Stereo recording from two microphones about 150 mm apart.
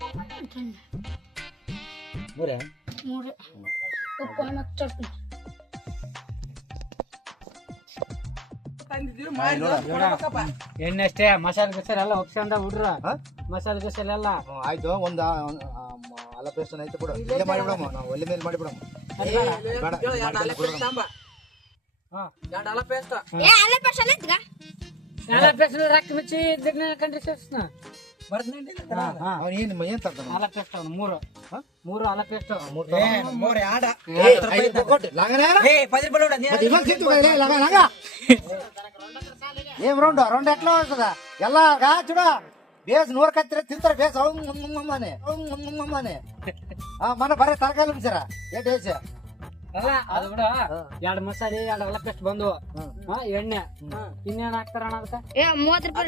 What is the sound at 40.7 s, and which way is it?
A man's voice, centre (ahead or behind).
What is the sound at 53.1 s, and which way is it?
Speech, 25° left (ahead or behind).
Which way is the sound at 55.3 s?
85° left.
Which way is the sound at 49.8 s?
90° left.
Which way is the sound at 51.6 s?
Centre (ahead or behind).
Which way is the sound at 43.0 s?
5° left (ahead or behind).